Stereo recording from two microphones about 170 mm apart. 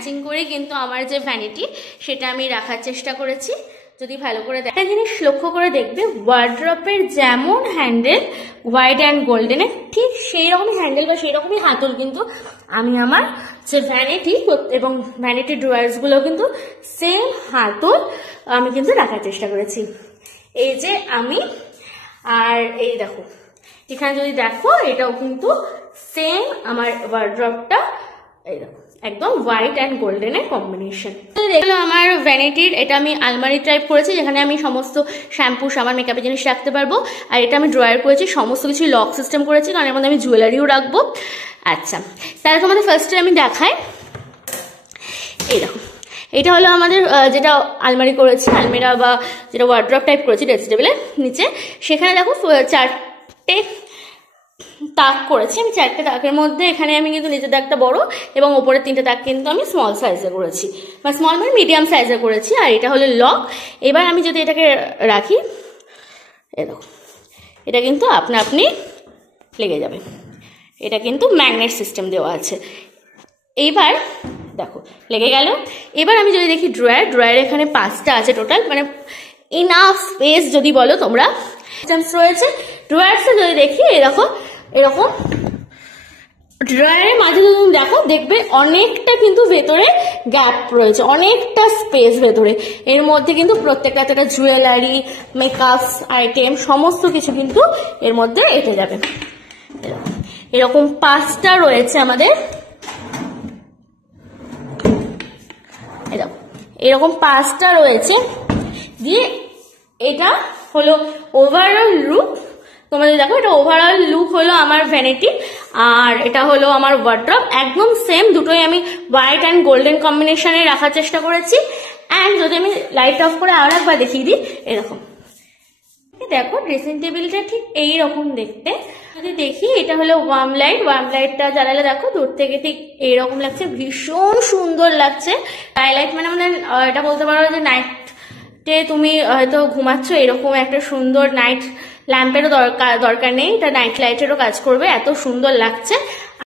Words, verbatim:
Matching করে কিন্তু আমার যে ভ্যানিটি সেটা আমি রাখার চেষ্টা করেছি। যদি ভালো করে একটা জিনিস লক্ষ্য করে দেখবে, ওয়ার্ড্রপের যেমন হ্যান্ডেল হোয়াইট অ্যান্ড গোল্ডেনের ঠিক সেই রকমই হ্যান্ডেল বা সেই রকমই হাতল কিন্তু আমি আমার যে ভ্যানিটি এবং ভ্যানিটি ড্রয়ার্সগুলো কিন্তু সেম হাতল আমি কিন্তু রাখার চেষ্টা করেছি। এই যে আমি, আর এই দেখো এখানে যদি দেখো এটাও কিন্তু সেম আমার ওয়ার্ড্রপটা, এই দেখো একদম হোয়াইট অ্যান্ড গোল্ডেনের কম্বিনেশন। দেখলো আমার ভ্যানিটির, এটা আমি আলমারি টাইপ করেছি যেখানে আমি সমস্ত শ্যাম্পু সাবান মেকআপের জিনিস রাখতে পারবো। আর এটা আমি ড্রয়ার করেছি, সমস্ত কিছু লক সিস্টেম করেছি কারণ এর মধ্যে আমি জুয়েলারিও রাখবো। আচ্ছা তাহলে তোমাদের ফার্স্টে আমি দেখাই, এই দেখো এটা হলো আমাদের যেটা আলমারি করেছি, আলমিরা বা যেটা ওয়ার্ড্রপ টাইপ করেছি ড্রেসিং টেবিলের নিচে। সেখানে দেখো চারটে তাক করেছি আমি, চারটে তাকের মধ্যে এখানে আমি কিন্তু নিচের তাকটা বড় এবং ওপরের তিনটে তাক কিন্তু আমি স্মল সাইজে করেছি, বা স্মল মানে মিডিয়াম সাইজে করেছি। আর এটা হলো লক। এবার আমি যদি এটাকে রাখি, এ দেখো এটা কিন্তু আপনা আপনি লেগে যাবে, এটা কিন্তু ম্যাগনেট সিস্টেম দেওয়া আছে। এইবার দেখো লেগে গেল। এবার আমি যদি দেখি ড্রয়ার, ড্রয়ার এখানে পাঁচটা আছে টোটাল, মানে ইনাফ স্পেস যদি বলো তোমরা রয়েছে। ড্রয়ার্সে যদি দেখি এই দেখো এরকম ড্রয়ারের মাঝে যদি দেখো দেখবে অনেকটা কিন্তু ভেতরে গ্যাপ রয়েছে, অনেকটা স্পেস ভেতরে। এর মধ্যে কিন্তু প্রত্যেকটা একটা জুয়েলারি মেকআপ আইটেম সমস্ত কিছু কিন্তু এর মধ্যে এঁটে যাবে। এরকম পাঁচটা রয়েছে আমাদের, এরকম পাঁচটা রয়েছে। দিয়ে এটা হলো ওভারঅল লুক। তোমরা যদি দেখো এটা ওভারঅল লুক হলো আমার ভ্যানিটি, আর এটা হলো আমার ওয়ার্ড্রপ। একদম সেম, দুটোই আমি হোয়াইট অ্যান্ড গোল্ডেন কম্বিনেশনে রাখার চেষ্টা করেছি। অ্যান্ড যদি আমি লাইট অফ করে আর একবার দেখিয়ে দিই, এরকম দেখো ড্রেসিং টেবিলটা ঠিক এইরকম দেখতে। যদি দেখি এটা হলো ওয়ার্ম লাইট, ওয়ার্ম লাইটটা জ্বালালে দেখো দূর থেকে ঠিক এইরকম লাগছে, ভীষণ সুন্দর লাগছে। হাইলাইট মানে মানে এটা বলতে পারো যে নাইটে তুমি হয়তো ঘুমাচ্ছ, এরকম একটা সুন্দর নাইট ল্যাম্পেরও দরকার দরকার নেই, এটা নাইট লাইটেরও কাজ করবে, এত সুন্দর লাগছে।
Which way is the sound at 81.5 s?
Centre (ahead or behind).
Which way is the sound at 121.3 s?
10° right (ahead or behind).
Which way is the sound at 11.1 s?
35° right (ahead or behind).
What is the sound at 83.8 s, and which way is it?
A woman's voice, centre (ahead or behind).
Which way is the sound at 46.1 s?
5° left (ahead or behind).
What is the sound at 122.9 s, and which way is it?
A woman's voice, 15° right (ahead or behind).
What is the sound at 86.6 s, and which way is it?
Speech, 50° left (ahead or behind).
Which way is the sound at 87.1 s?
30° left (ahead or behind).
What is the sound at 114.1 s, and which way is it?
A woman's voice, 5° right (ahead or behind).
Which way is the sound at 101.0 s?
5° left (ahead or behind).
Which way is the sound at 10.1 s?
15° right (ahead or behind).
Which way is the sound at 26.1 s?
10° left (ahead or behind).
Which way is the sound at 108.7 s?
30° right (ahead or behind).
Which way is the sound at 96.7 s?
15° left (ahead or behind).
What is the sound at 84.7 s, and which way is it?
A woman's voice, 25° left (ahead or behind).